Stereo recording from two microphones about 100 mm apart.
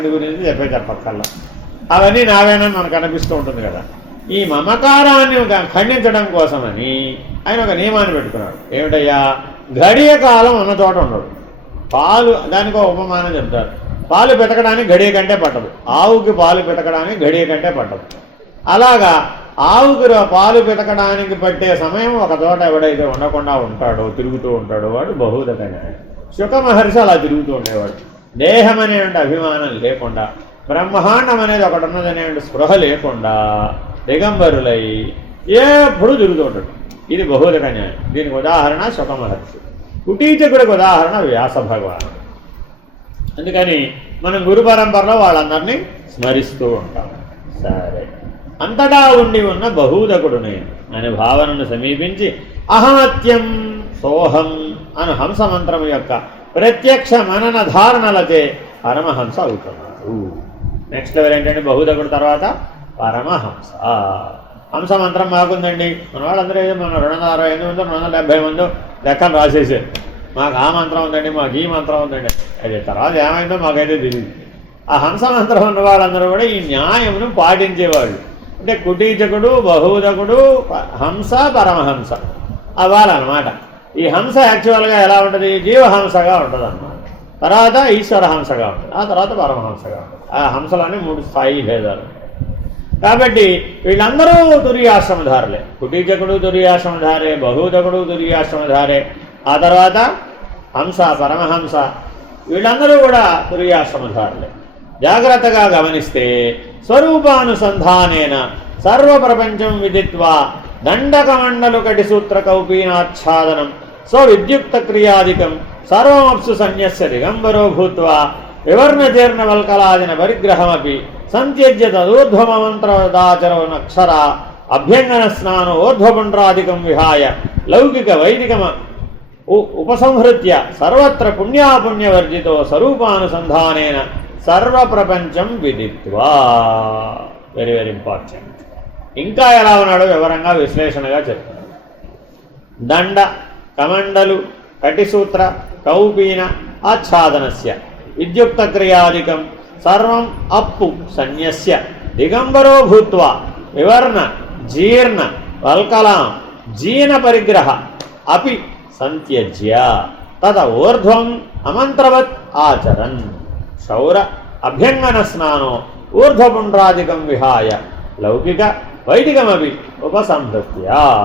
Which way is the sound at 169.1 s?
50° left (ahead or behind).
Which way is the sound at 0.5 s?
50° left (ahead or behind).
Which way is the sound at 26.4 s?
50° left (ahead or behind).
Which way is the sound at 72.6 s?
50° left (ahead or behind).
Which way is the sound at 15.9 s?
45° left (ahead or behind).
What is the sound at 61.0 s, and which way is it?
A man's voice, 45° left (ahead or behind).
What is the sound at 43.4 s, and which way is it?
A man's voice, 50° left (ahead or behind).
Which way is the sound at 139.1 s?
50° left (ahead or behind).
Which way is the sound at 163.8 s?
55° left (ahead or behind).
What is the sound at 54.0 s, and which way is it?
A man's voice, 50° left (ahead or behind).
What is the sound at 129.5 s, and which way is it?
A man's voice, 50° left (ahead or behind).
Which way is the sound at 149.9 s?
50° left (ahead or behind).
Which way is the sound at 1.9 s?
45° left (ahead or behind).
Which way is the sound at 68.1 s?
50° left (ahead or behind).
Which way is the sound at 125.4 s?
50° left (ahead or behind).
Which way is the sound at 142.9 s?
50° left (ahead or behind).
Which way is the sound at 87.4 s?
50° left (ahead or behind).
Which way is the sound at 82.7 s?
50° left (ahead or behind).